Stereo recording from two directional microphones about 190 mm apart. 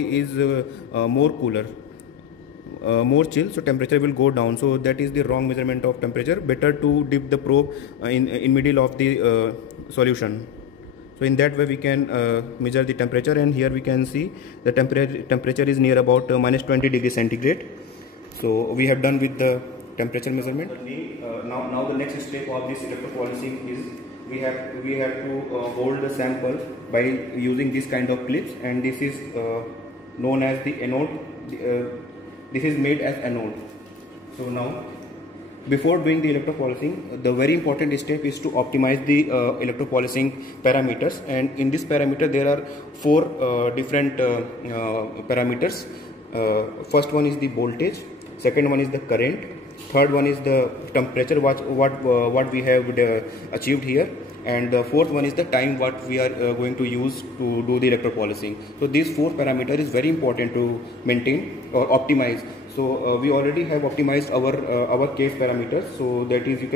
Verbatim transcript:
is uh, uh, more cooler, uh, more chill, so temperature will go down. So that is the wrong measurement of temperature. Better to dip the probe uh, in in middle of the uh, solution. So in that way we can uh, measure the temperature, and here we can see the temperature temperature is near about uh, minus twenty degrees centigrade. So we have done with the temperature measurement. Uh, now, now the next step of this electropolishing is we have we have to uh, hold the sample by using this kind of clips, and this is uh, known as the anode. Uh, this is made as anode. So now, before doing the electropolishing, the very important step is to optimize the uh, electropolishing parameters, and in this parameter there are four uh, different uh, uh, parameters. Uh, first one is the voltage, second one is the current, third one is the temperature what what uh, what we have uh, achieved here, and the fourth one is the time what we are uh, going to use to do the electropolishing. So these four parameters is very important to maintain or optimize. So uh, we already have optimized our uh, our case parameters, so that is you can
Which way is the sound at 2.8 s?
75° left (ahead or behind).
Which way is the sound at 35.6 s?
70° left (ahead or behind).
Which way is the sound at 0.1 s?
65° left (ahead or behind).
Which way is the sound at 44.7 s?
50° left (ahead or behind).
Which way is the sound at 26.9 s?
55° left (ahead or behind).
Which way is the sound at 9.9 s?
75° left (ahead or behind).